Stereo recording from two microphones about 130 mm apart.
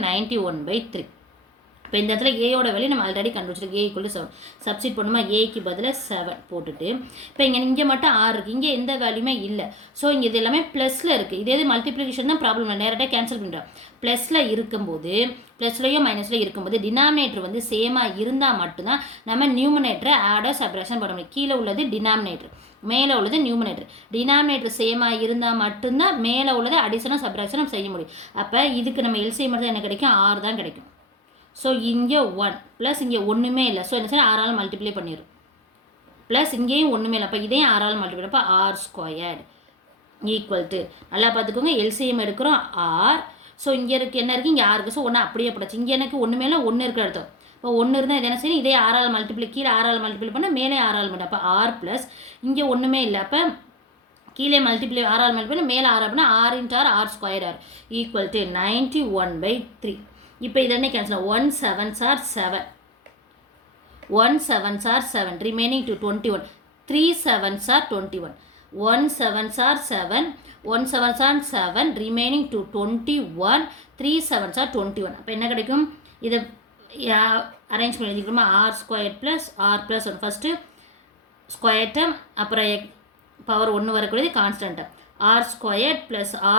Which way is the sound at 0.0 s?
50° right (ahead or behind).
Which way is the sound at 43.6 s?
60° right (ahead or behind).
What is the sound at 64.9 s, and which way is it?
A woman's voice, 55° right (ahead or behind).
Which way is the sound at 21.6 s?
55° right (ahead or behind).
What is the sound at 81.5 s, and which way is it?
A woman's voice, 60° right (ahead or behind).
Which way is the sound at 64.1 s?
55° right (ahead or behind).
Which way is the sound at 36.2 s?
55° right (ahead or behind).